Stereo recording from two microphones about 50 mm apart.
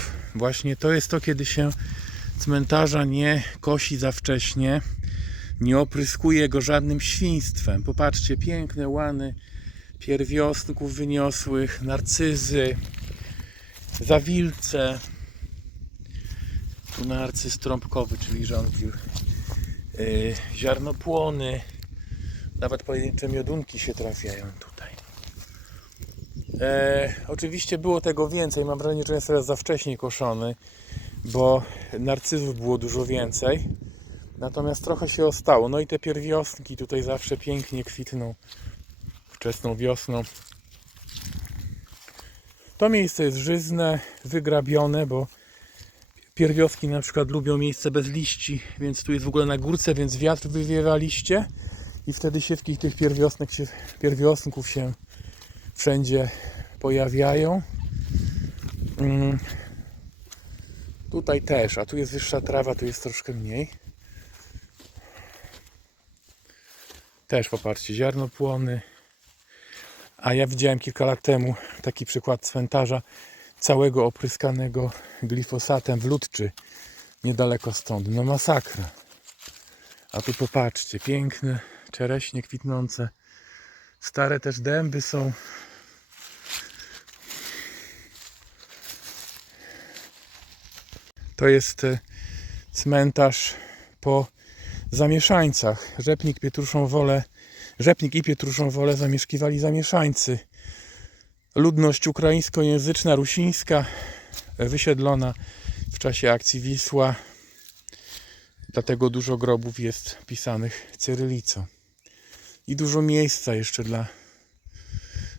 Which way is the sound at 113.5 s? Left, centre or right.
Left.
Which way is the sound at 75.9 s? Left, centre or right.
Left.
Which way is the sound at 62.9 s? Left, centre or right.
Left.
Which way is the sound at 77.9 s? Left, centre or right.
Left.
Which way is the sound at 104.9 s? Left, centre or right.
Left.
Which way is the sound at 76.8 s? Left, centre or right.
Left.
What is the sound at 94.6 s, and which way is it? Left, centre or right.
Speech, left.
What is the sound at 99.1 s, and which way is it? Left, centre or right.
Speech, left.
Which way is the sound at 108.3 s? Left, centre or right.
Centre.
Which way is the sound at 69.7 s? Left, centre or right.
Left.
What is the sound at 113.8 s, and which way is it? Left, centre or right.
Speech, left.